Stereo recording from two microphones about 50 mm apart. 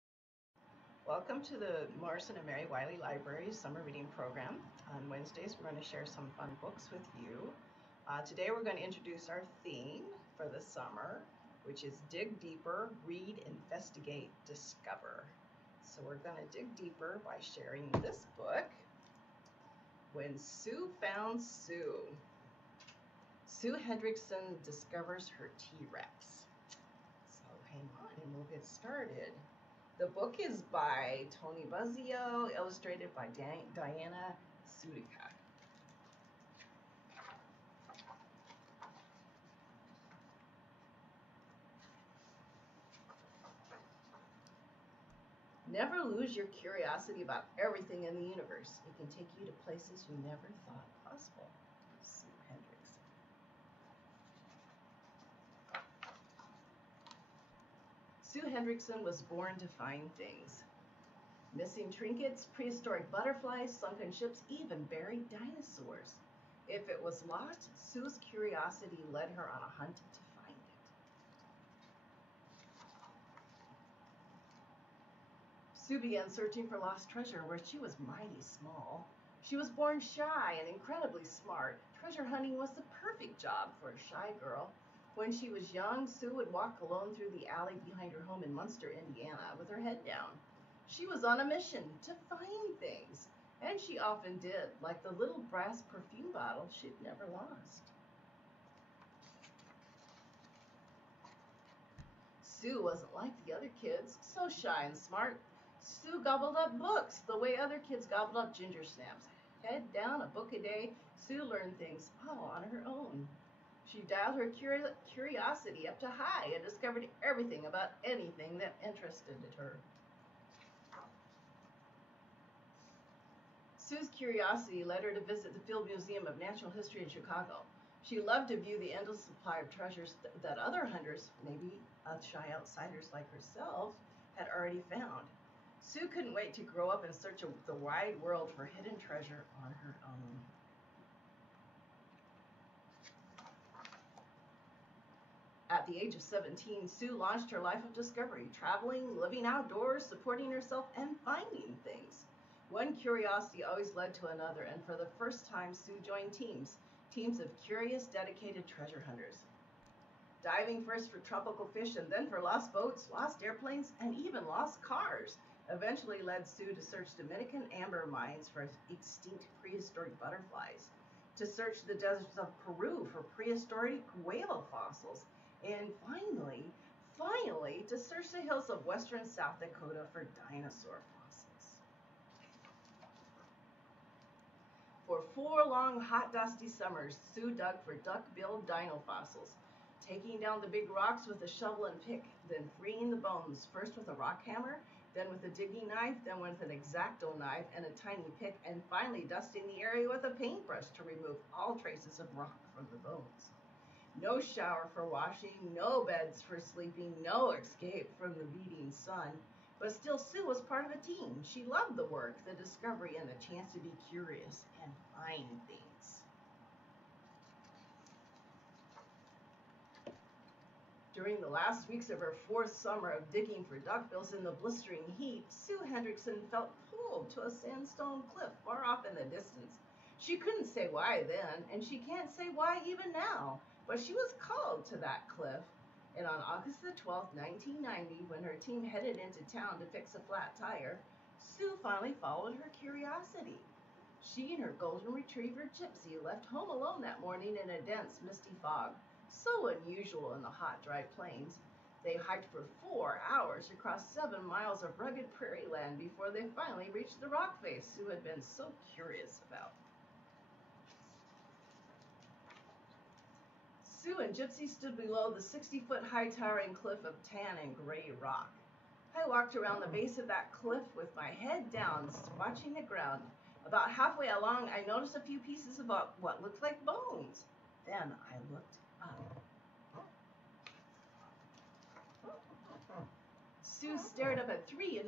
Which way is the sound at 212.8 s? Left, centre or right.
Left.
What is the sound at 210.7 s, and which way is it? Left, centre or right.
Speech, left.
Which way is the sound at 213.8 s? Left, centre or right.
Left.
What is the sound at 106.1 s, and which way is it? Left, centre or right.
Speech, left.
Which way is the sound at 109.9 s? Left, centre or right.
Left.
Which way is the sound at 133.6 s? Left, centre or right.
Left.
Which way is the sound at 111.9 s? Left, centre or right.
Left.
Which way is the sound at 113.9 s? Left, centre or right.
Left.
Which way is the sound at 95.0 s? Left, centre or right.
Left.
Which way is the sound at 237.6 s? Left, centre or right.
Left.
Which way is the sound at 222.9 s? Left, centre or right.
Left.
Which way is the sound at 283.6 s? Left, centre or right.
Left.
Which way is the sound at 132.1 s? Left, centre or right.
Left.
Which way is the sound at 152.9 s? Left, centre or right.
Left.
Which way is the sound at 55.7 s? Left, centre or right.
Centre.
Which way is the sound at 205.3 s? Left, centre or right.
Left.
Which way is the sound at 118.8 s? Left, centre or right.
Left.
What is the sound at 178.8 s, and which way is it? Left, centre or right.
Speech, left.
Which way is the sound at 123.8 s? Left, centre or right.
Left.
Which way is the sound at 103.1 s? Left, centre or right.
Left.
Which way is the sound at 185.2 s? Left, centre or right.
Left.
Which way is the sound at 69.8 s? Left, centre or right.
Left.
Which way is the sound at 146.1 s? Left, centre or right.
Left.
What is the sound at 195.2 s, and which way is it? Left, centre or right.
A woman's voice, left.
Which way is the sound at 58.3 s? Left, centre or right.
Left.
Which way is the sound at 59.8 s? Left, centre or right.
Left.